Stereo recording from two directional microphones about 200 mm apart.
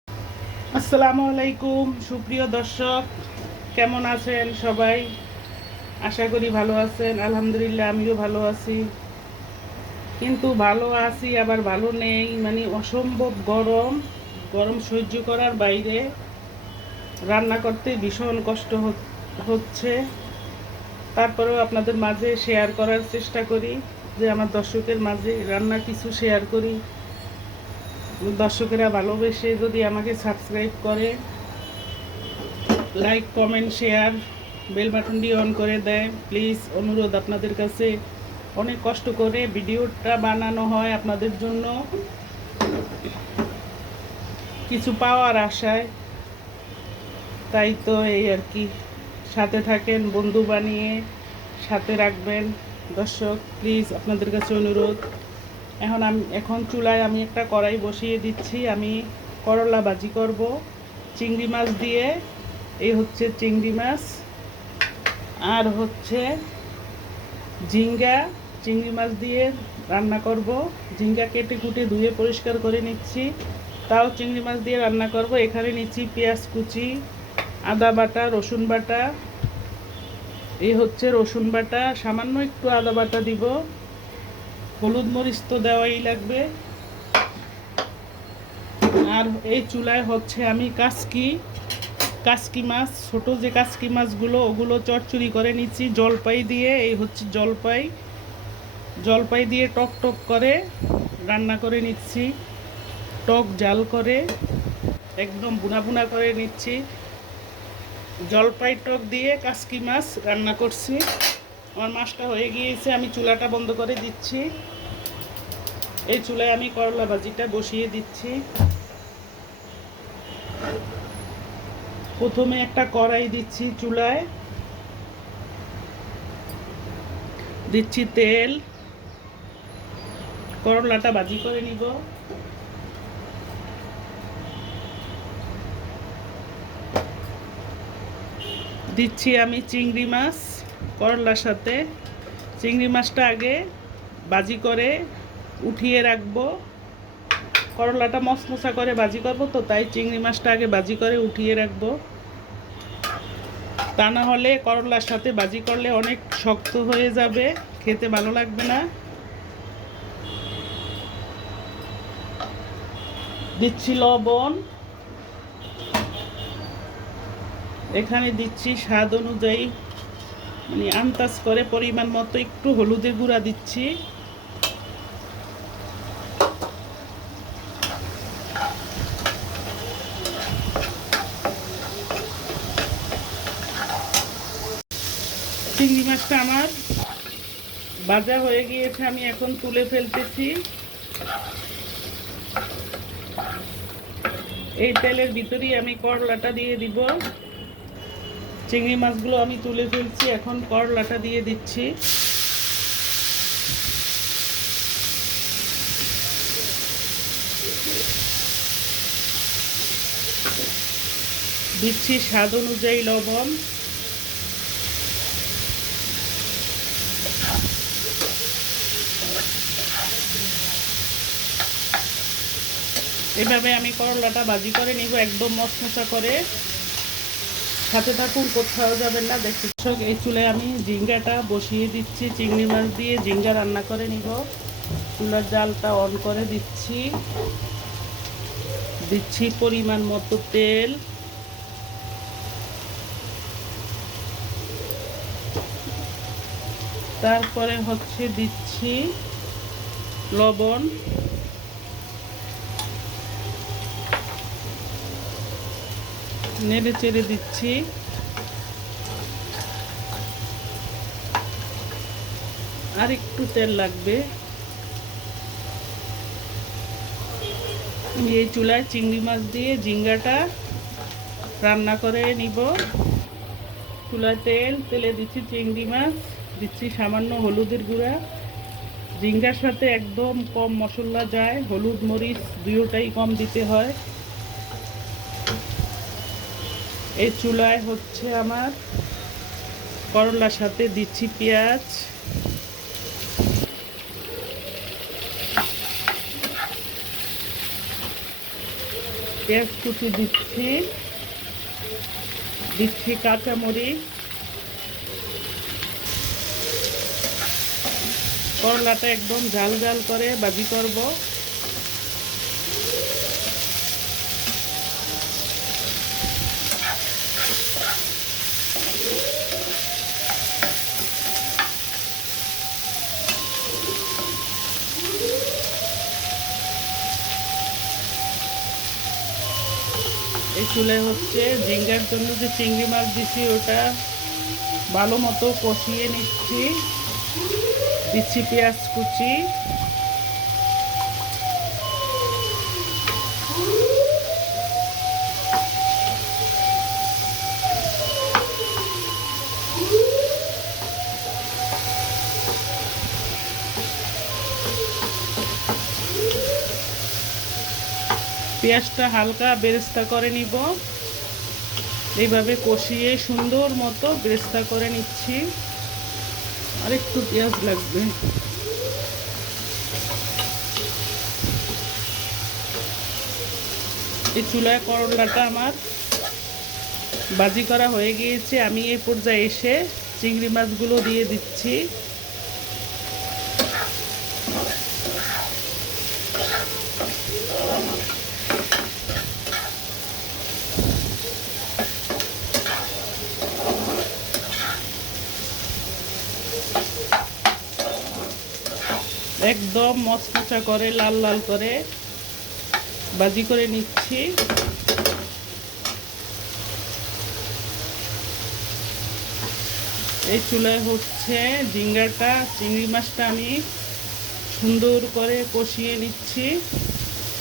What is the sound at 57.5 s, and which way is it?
Speech, centre (ahead or behind).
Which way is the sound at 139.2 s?
45° right (ahead or behind).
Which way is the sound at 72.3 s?
10° right (ahead or behind).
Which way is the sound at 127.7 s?
50° right (ahead or behind).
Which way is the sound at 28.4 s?
10° right (ahead or behind).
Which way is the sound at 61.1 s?
5° right (ahead or behind).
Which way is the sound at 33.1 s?
40° right (ahead or behind).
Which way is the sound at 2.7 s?
Centre (ahead or behind).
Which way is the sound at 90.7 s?
50° right (ahead or behind).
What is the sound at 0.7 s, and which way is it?
A woman's voice, 20° right (ahead or behind).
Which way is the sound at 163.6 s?
25° left (ahead or behind).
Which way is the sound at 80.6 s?
30° left (ahead or behind).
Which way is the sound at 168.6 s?
40° right (ahead or behind).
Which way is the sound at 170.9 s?
35° right (ahead or behind).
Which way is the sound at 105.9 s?
50° right (ahead or behind).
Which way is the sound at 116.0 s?
25° right (ahead or behind).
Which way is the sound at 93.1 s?
40° right (ahead or behind).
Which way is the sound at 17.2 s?
10° right (ahead or behind).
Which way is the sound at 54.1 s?
35° right (ahead or behind).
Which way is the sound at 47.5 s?
15° right (ahead or behind).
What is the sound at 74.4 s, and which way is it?
Speech, centre (ahead or behind).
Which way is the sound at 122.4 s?
25° right (ahead or behind).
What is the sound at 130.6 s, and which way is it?
Speech, 50° right (ahead or behind).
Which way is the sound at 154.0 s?
40° right (ahead or behind).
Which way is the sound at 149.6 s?
25° right (ahead or behind).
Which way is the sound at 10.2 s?
15° right (ahead or behind).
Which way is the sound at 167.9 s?
20° right (ahead or behind).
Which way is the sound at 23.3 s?
10° right (ahead or behind).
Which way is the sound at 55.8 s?
25° right (ahead or behind).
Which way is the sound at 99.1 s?
45° right (ahead or behind).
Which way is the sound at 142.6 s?
45° right (ahead or behind).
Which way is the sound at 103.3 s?
50° right (ahead or behind).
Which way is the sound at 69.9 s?
20° right (ahead or behind).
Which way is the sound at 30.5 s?
20° right (ahead or behind).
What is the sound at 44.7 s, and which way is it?
Speech, 5° right (ahead or behind).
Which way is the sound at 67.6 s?
15° right (ahead or behind).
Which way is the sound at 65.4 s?
Centre (ahead or behind).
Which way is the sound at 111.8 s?
40° right (ahead or behind).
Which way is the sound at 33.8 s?
30° right (ahead or behind).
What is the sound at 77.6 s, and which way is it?
Speech, centre (ahead or behind).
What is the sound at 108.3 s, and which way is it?
Speech, 50° right (ahead or behind).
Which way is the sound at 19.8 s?
10° right (ahead or behind).